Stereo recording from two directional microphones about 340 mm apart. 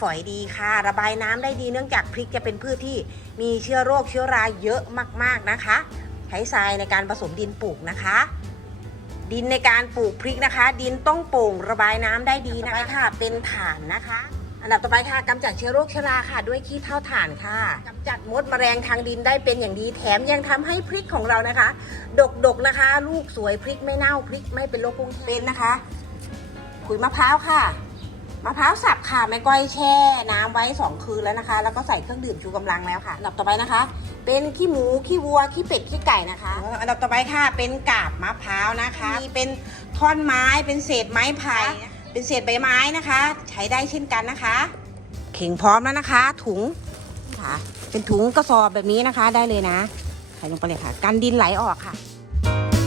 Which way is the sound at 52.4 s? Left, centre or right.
Centre.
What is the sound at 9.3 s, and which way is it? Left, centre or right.
A woman's voice, centre.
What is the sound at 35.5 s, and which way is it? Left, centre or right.
A woman's voice, centre.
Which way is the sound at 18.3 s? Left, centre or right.
Left.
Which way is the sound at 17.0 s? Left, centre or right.
Centre.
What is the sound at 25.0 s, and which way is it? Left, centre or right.
A woman's voice, centre.